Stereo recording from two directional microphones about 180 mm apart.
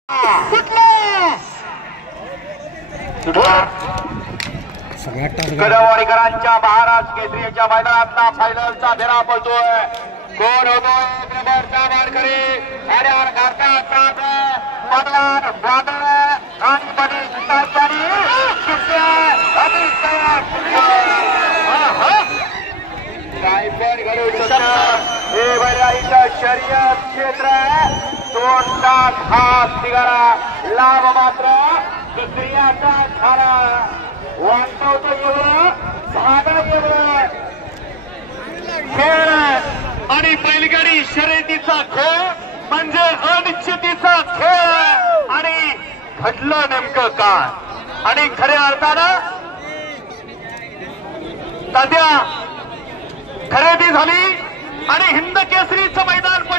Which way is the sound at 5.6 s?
20° left (ahead or behind).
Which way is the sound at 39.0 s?
10° right (ahead or behind).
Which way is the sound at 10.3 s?
55° left (ahead or behind).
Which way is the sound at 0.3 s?
45° left (ahead or behind).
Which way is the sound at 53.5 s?
20° left (ahead or behind).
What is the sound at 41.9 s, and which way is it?
A man's voice, 20° left (ahead or behind).